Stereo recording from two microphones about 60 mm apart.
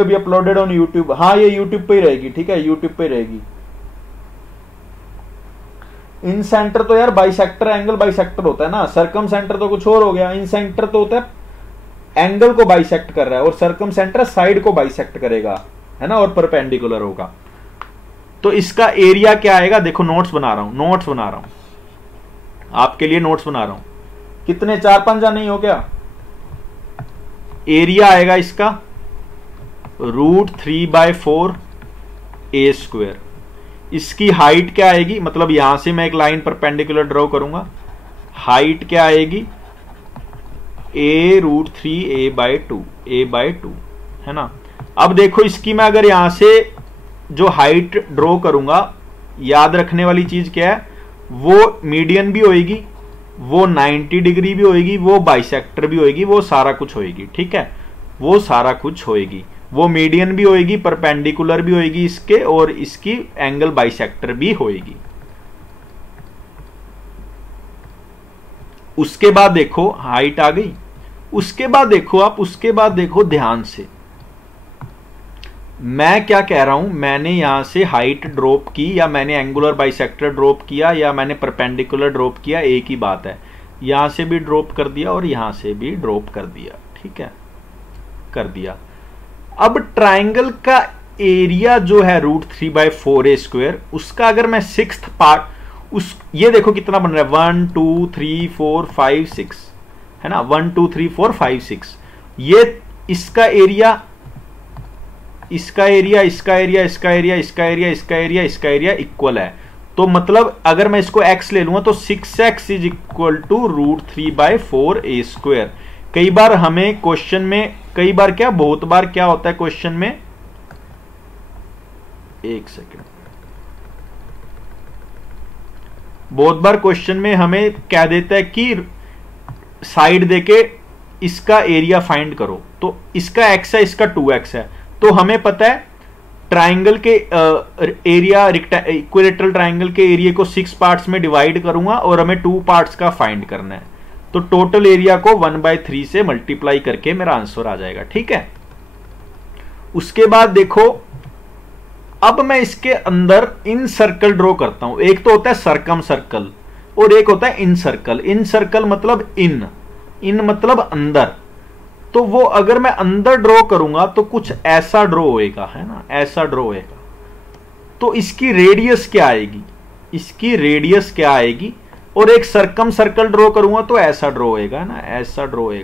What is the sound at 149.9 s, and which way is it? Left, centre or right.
Speech, centre.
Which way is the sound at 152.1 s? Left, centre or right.
Centre.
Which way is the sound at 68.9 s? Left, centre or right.
Centre.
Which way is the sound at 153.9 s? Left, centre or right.
Centre.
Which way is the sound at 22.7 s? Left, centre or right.
Centre.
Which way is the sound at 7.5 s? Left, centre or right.
Centre.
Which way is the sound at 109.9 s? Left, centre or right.
Centre.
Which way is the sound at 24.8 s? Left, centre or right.
Left.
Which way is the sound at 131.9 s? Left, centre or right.
Centre.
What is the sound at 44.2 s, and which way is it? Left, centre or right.
Speech, centre.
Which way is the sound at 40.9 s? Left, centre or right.
Centre.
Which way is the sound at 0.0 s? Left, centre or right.
Centre.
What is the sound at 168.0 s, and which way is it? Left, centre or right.
Speech, centre.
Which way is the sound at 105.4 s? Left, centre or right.
Centre.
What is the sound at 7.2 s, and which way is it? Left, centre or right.
A man's voice, centre.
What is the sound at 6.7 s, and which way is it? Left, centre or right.
A man's voice, centre.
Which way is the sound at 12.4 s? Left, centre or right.
Centre.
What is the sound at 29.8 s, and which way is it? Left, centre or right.
Speech, centre.